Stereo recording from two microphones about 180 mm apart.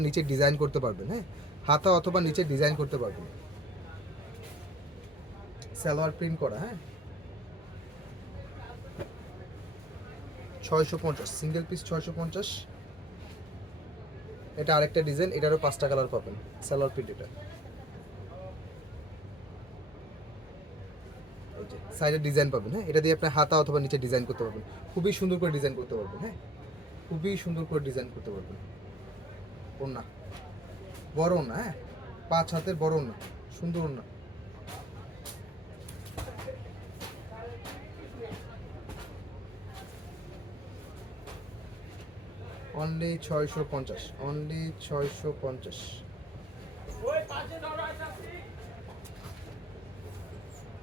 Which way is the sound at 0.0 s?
30° right (ahead or behind).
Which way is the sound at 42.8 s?
25° right (ahead or behind).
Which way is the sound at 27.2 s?
25° right (ahead or behind).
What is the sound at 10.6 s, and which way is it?
Speech, 25° right (ahead or behind).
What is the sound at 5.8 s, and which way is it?
Speech, 25° right (ahead or behind).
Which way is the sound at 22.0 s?
30° right (ahead or behind).